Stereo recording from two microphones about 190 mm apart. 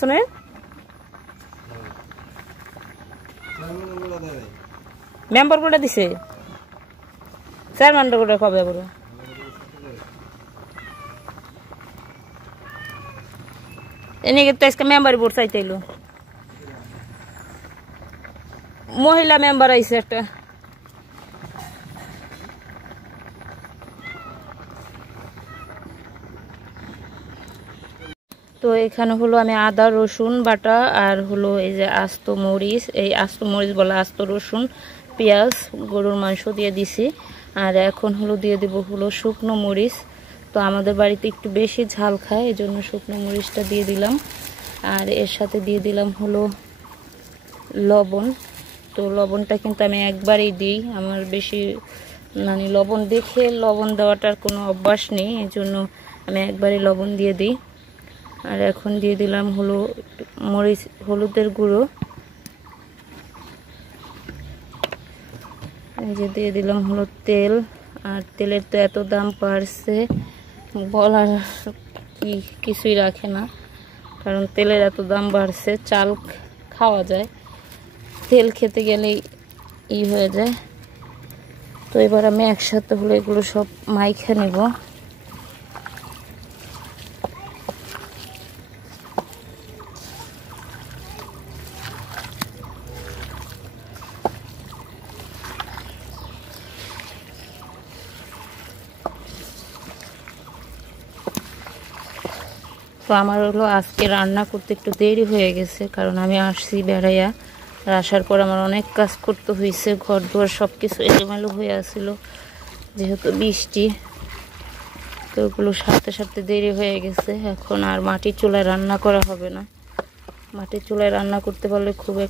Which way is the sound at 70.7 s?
30° right (ahead or behind).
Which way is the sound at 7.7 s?
15° left (ahead or behind).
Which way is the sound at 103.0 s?
Centre (ahead or behind).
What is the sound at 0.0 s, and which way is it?
Speech, 15° left (ahead or behind).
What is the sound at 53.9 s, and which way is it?
Speech, 10° right (ahead or behind).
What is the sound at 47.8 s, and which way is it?
Speech, 25° right (ahead or behind).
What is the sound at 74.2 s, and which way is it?
Speech, 5° right (ahead or behind).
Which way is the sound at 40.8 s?
5° right (ahead or behind).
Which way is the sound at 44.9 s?
25° right (ahead or behind).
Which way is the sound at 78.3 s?
25° right (ahead or behind).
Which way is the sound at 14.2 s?
Centre (ahead or behind).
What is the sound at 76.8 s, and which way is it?
Speech, 30° right (ahead or behind).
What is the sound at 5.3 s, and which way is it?
Speech, 15° left (ahead or behind).